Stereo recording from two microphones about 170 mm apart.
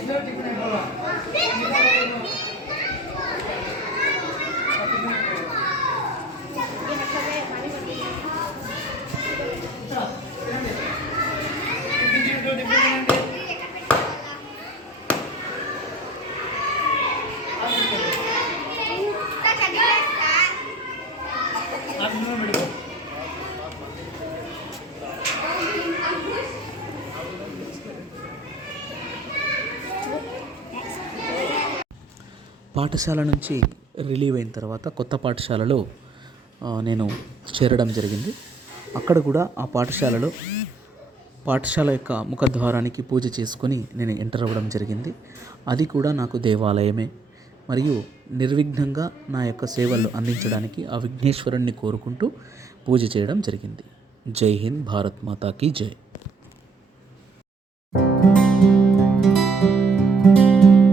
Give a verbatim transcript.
పాఠశాల నుంచి రిలీవ్ అయిన తర్వాత కొత్త పాఠశాలలో నేను చేరడం జరిగింది. అక్కడ కూడా ఆ పాఠశాలలో పాఠశాల యొక్క ముఖద్వారానికి పూజ చేసుకొని నేను ఎంటర్ అవ్వడం జరిగింది. అది కూడా నాకు దేవాలయమే. మరియు నిర్విఘ్నంగా నా యొక్క సేవలు అందించడానికి ఆ విఘ్నేశ్వరుణ్ణి కోరుకుంటూ పూజ చేయడం జరిగింది. జై హింద్, భారత్ మాతాకి జై.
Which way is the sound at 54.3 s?
40° right (ahead or behind).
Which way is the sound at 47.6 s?
25° right (ahead or behind).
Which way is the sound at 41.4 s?
10° right (ahead or behind).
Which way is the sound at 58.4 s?
Centre (ahead or behind).